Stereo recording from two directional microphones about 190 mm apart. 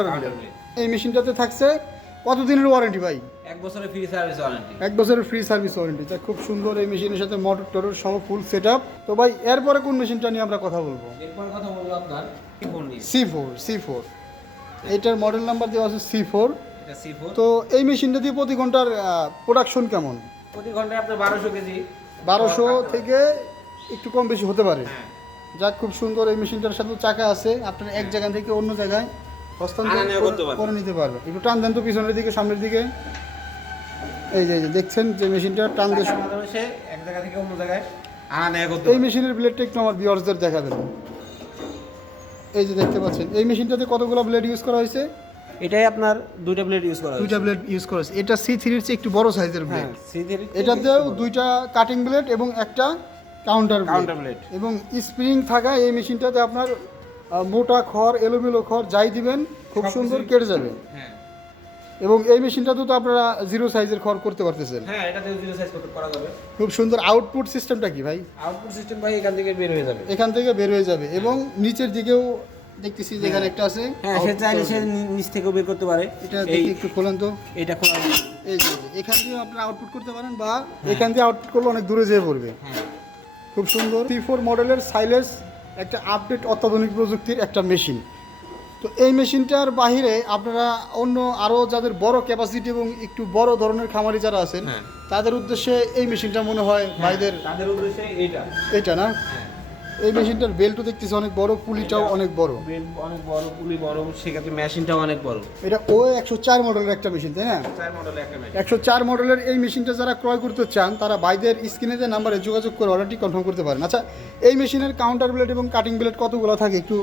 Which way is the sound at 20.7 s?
5° left (ahead or behind).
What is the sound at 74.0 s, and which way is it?
Speech, 15° left (ahead or behind).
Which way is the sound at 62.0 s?
10° right (ahead or behind).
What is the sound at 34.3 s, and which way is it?
Speech, 10° right (ahead or behind).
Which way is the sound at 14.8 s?
Centre (ahead or behind).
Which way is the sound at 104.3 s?
5° left (ahead or behind).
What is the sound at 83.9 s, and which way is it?
A man's voice, 10° right (ahead or behind).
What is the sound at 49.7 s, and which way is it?
Speech, 15° right (ahead or behind).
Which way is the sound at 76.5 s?
Centre (ahead or behind).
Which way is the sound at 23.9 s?
10° right (ahead or behind).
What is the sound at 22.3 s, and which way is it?
A man's voice, 10° right (ahead or behind).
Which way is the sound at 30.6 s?
15° right (ahead or behind).